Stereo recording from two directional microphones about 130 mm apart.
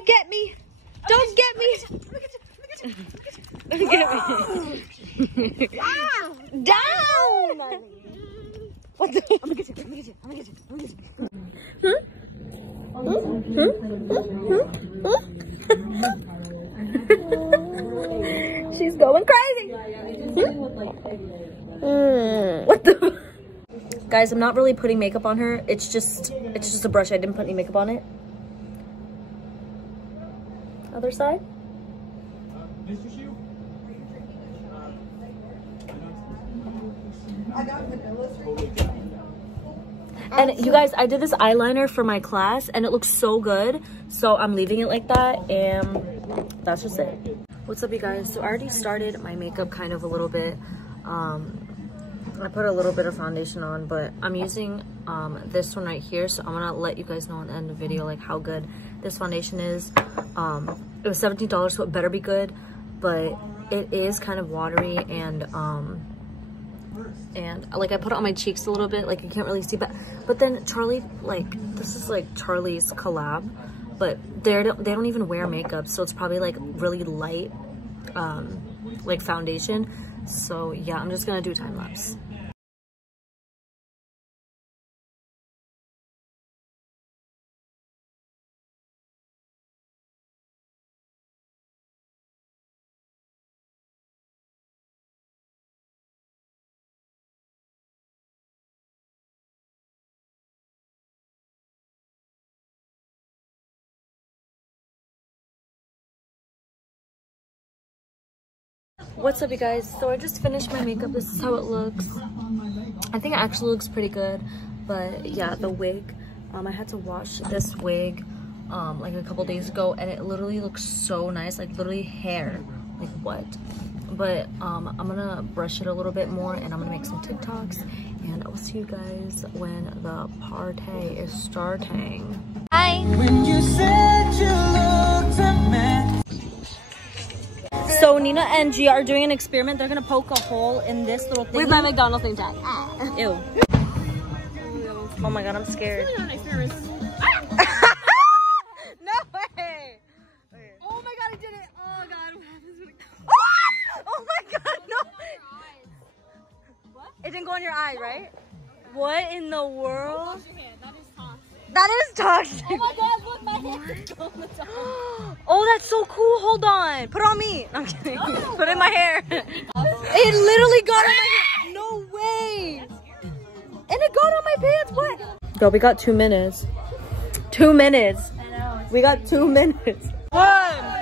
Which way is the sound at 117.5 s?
15° left (ahead or behind).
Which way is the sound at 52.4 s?
20° left (ahead or behind).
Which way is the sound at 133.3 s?
5° left (ahead or behind).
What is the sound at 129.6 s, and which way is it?
Speech, 15° left (ahead or behind).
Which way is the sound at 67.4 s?
15° left (ahead or behind).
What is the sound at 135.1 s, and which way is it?
Music, centre (ahead or behind).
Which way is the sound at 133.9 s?
10° left (ahead or behind).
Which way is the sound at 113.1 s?
20° left (ahead or behind).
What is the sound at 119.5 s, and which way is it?
Speech, 5° left (ahead or behind).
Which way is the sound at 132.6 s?
5° right (ahead or behind).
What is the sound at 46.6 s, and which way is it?
Speech, 15° left (ahead or behind).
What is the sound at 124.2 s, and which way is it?
Speech, 10° left (ahead or behind).